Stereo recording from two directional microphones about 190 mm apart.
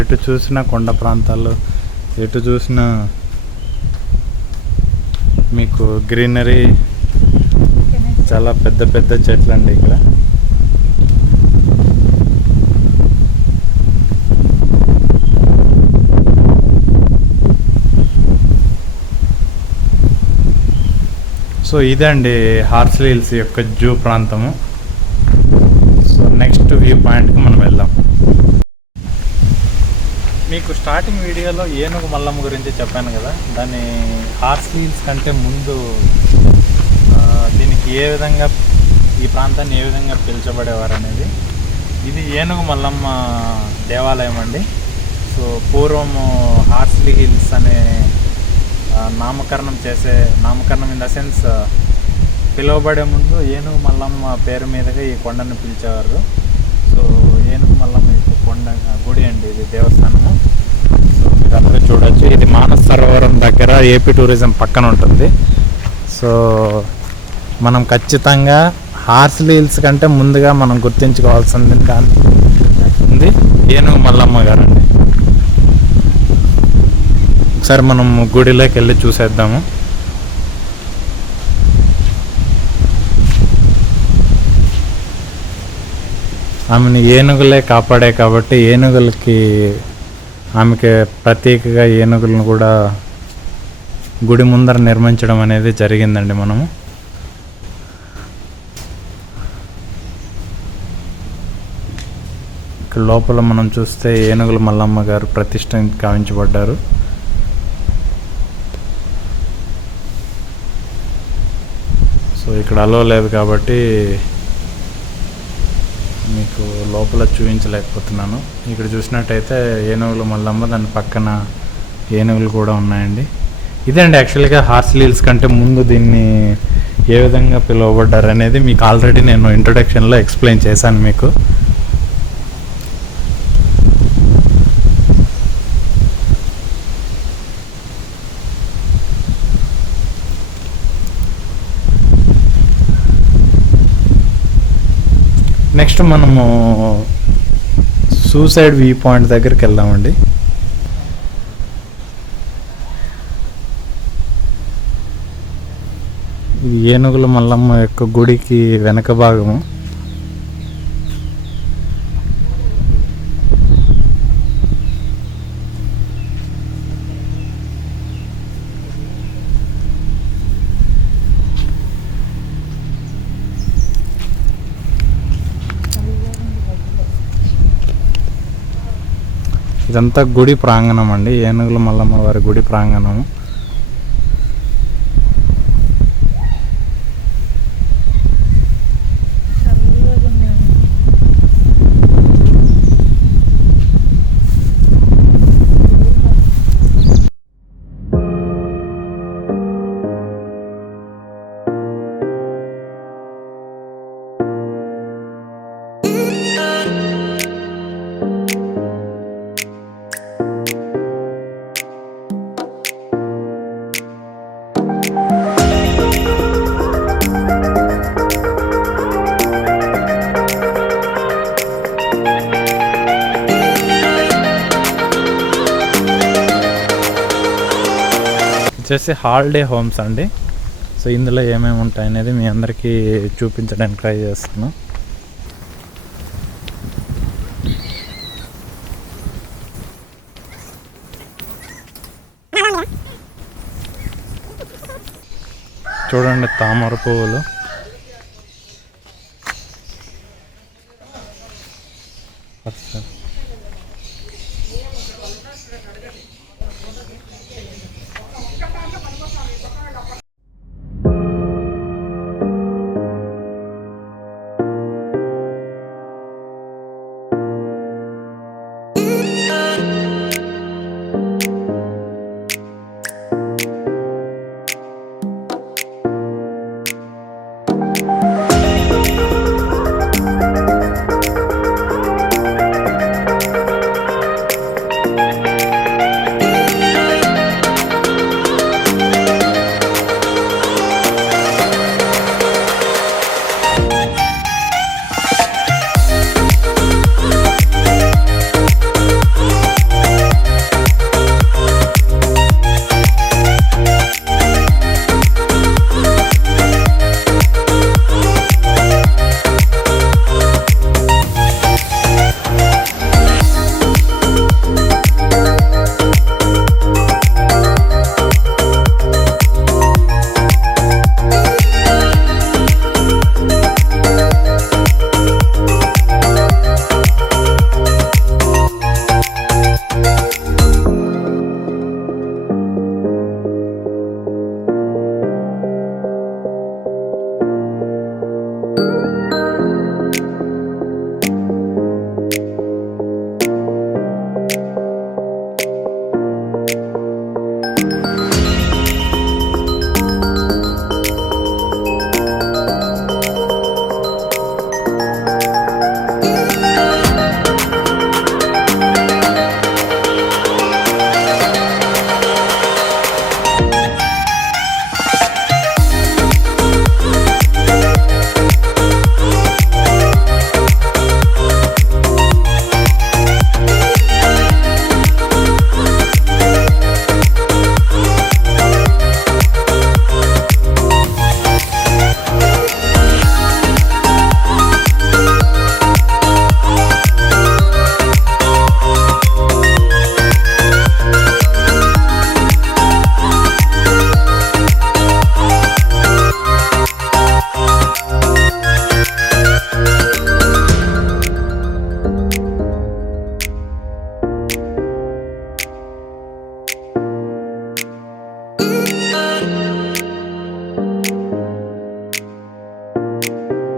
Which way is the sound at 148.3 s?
Centre (ahead or behind).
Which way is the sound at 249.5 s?
Centre (ahead or behind).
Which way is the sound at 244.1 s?
15° left (ahead or behind).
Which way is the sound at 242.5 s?
10° right (ahead or behind).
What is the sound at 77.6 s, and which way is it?
A man's voice, 20° right (ahead or behind).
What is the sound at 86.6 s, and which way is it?
A man's voice, 20° right (ahead or behind).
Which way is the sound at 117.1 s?
Centre (ahead or behind).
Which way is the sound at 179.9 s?
15° right (ahead or behind).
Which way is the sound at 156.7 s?
25° left (ahead or behind).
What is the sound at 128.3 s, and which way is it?
Speech, centre (ahead or behind).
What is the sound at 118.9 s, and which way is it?
Speech, centre (ahead or behind).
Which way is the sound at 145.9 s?
5° right (ahead or behind).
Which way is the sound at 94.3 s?
10° right (ahead or behind).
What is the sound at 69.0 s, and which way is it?
Speech, 20° right (ahead or behind).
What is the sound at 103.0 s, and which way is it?
Speech, 15° right (ahead or behind).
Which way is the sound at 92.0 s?
10° right (ahead or behind).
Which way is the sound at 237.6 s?
Centre (ahead or behind).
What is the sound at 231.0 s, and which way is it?
Speech, 20° right (ahead or behind).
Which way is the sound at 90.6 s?
10° right (ahead or behind).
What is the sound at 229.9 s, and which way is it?
Speech, 10° right (ahead or behind).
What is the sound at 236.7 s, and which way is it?
Clip-clop, centre (ahead or behind).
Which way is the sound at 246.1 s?
5° right (ahead or behind).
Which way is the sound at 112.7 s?
Centre (ahead or behind).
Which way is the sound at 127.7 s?
10° right (ahead or behind).